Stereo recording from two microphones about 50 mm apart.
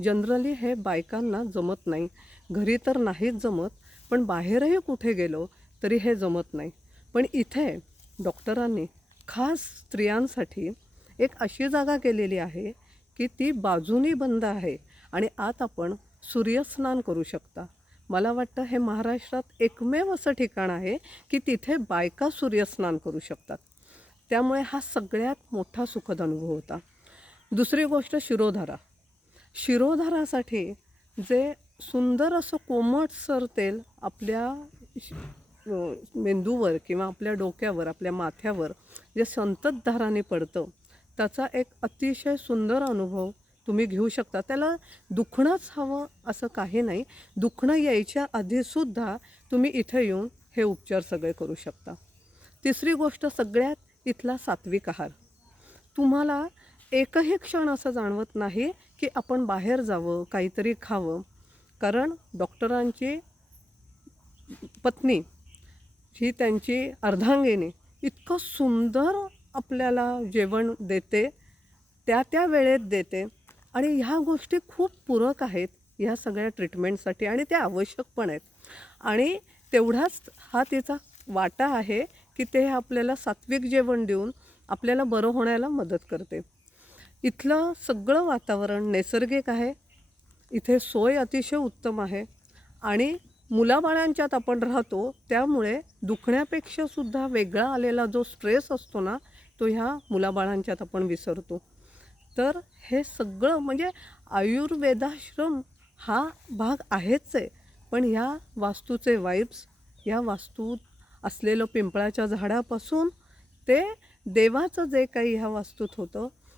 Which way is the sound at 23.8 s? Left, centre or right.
Right.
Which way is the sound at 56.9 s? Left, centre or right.
Centre.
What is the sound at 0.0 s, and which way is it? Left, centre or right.
Speech, right.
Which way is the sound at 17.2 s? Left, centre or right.
Centre.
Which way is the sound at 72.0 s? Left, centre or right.
Right.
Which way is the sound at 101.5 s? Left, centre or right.
Right.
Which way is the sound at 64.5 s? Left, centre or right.
Left.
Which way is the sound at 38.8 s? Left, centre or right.
Right.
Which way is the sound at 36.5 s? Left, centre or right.
Right.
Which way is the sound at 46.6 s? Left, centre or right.
Centre.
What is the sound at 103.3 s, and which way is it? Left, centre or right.
Speech, right.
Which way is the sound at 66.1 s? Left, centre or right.
Right.